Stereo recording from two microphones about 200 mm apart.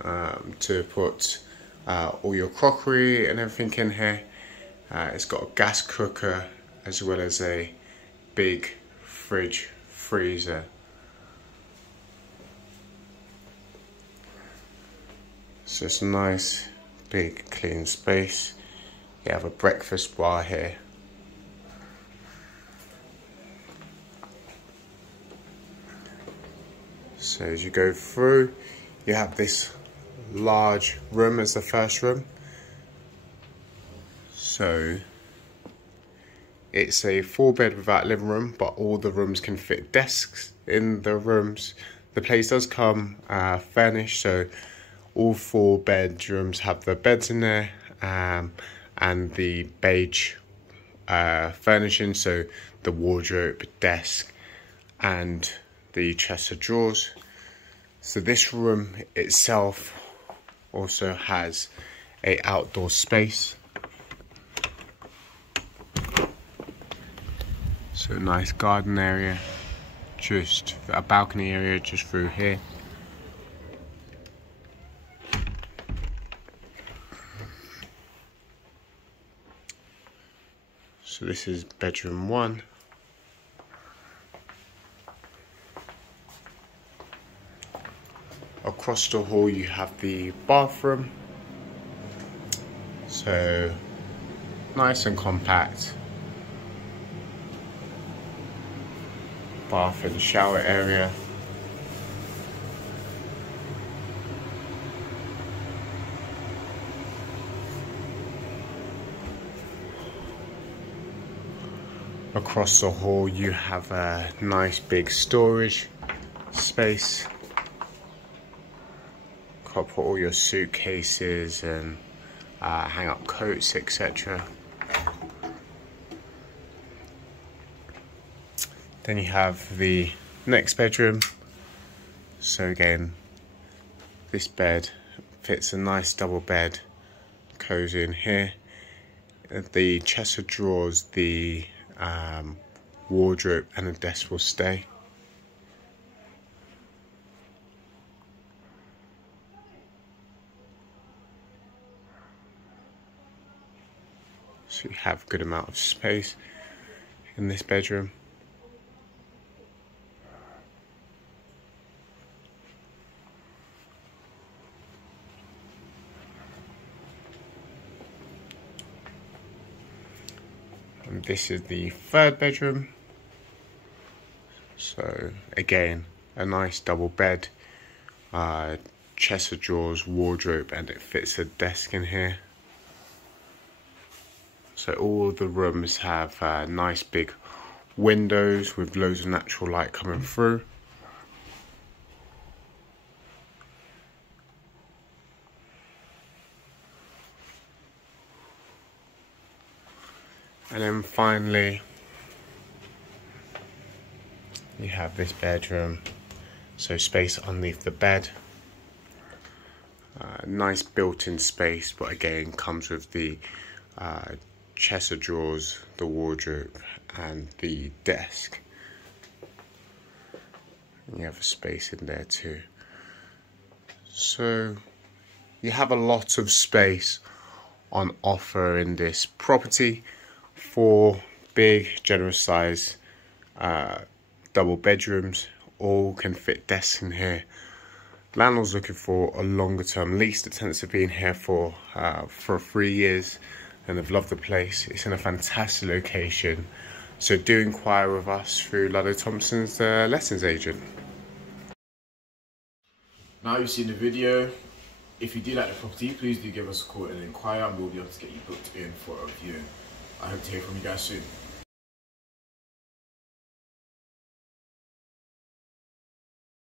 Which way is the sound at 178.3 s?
Centre (ahead or behind).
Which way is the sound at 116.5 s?
15° right (ahead or behind).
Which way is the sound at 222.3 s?
15° right (ahead or behind).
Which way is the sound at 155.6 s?
15° right (ahead or behind).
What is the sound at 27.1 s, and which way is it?
Speech, 15° right (ahead or behind).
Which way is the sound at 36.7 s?
Centre (ahead or behind).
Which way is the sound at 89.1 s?
5° right (ahead or behind).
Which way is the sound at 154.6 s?
15° right (ahead or behind).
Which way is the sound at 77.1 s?
Centre (ahead or behind).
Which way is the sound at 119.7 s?
15° right (ahead or behind).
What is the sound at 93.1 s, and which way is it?
Speech, 20° right (ahead or behind).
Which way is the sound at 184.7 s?
10° right (ahead or behind).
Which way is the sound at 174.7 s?
5° right (ahead or behind).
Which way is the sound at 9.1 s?
10° right (ahead or behind).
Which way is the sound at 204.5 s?
10° right (ahead or behind).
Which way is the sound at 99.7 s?
10° right (ahead or behind).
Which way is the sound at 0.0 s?
20° right (ahead or behind).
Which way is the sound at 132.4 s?
15° right (ahead or behind).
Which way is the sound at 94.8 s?
25° right (ahead or behind).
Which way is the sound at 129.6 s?
10° right (ahead or behind).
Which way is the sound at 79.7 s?
Centre (ahead or behind).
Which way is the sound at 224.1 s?
20° right (ahead or behind).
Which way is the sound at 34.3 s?
10° right (ahead or behind).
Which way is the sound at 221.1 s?
15° right (ahead or behind).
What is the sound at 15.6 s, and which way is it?
Speech, 15° right (ahead or behind).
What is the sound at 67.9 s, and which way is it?
Speech, 5° right (ahead or behind).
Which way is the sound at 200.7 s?
10° right (ahead or behind).